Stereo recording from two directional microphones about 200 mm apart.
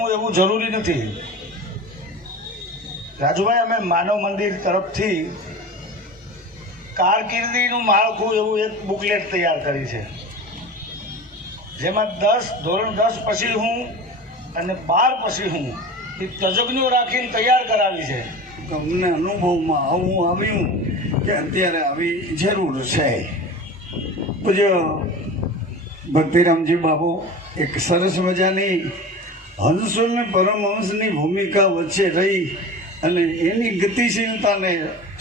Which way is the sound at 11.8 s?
45° right (ahead or behind).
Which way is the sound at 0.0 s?
45° right (ahead or behind).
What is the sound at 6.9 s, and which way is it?
A man's voice, 45° right (ahead or behind).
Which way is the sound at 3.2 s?
45° right (ahead or behind).